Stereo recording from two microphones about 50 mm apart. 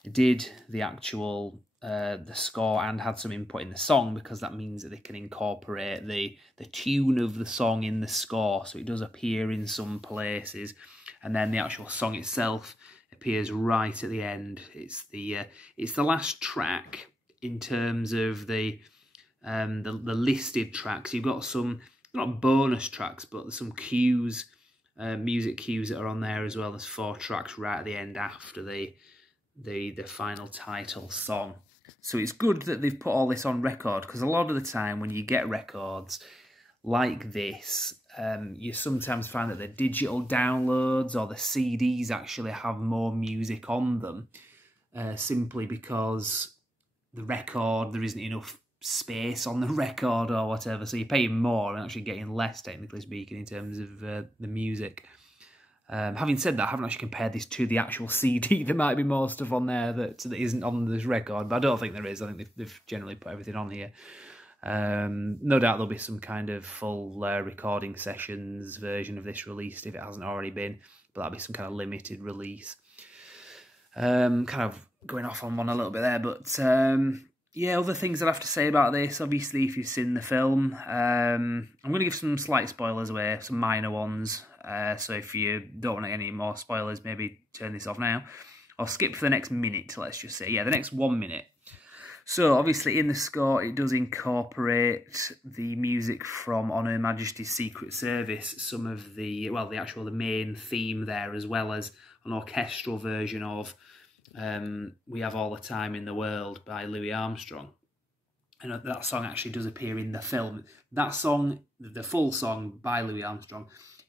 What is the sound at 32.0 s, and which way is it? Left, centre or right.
Speech, right.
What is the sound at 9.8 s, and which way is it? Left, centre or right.
Speech, centre.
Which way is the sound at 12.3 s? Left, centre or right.
Centre.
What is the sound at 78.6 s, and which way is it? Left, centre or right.
Speech, right.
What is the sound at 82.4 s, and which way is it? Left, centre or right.
Speech, right.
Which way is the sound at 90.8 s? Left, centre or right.
Right.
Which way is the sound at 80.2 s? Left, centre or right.
Right.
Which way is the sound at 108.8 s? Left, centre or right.
Right.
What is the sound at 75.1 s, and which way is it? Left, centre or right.
Speech, right.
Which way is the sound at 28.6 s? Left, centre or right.
Centre.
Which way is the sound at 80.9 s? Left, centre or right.
Right.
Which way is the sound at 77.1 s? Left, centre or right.
Right.